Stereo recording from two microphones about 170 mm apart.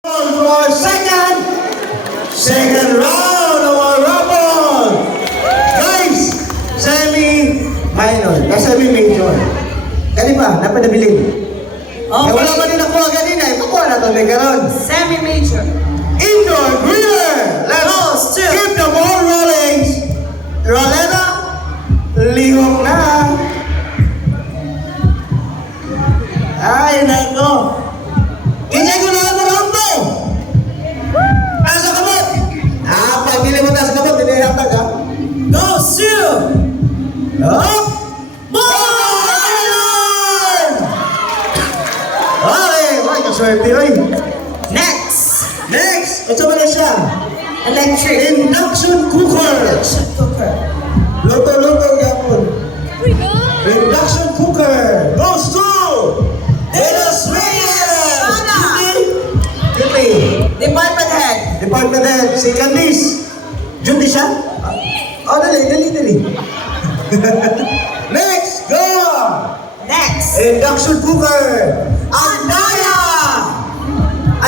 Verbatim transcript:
For second, second round of our rumble. Guys, semi-minor, semi-major. Kali ba? Napadabilin. Okay. Eh, wala pa rin nakuha kanina. Eh, pakuha na ito may karoon. Semi-major. Indoor griller. Let's keep the ball rolling. Roleta, lihok na. Ay, nako. Hindi ko na mo lang to. Asa kamot. Ah, pag hindi mo taas kamot, hindi hatag ha. Go, Stu. Up. Swerte, oy. Next! Next! Ito ba na siya? Electric. Induction cooker. Induction cooker. Luto-luto gapon. Induction cooker. Goes to Dennis Reyes! Duty. Department head. Department head. Si Candice. Duty siya? Oh, dali, dali, dali. Next! Go! Next! Induction cooker. Andaya!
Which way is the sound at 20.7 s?
Centre (ahead or behind).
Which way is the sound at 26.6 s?
Centre (ahead or behind).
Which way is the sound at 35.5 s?
15° right (ahead or behind).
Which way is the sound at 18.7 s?
Centre (ahead or behind).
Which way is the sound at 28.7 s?
Centre (ahead or behind).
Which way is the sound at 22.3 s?
Centre (ahead or behind).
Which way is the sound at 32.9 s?
75° right (ahead or behind).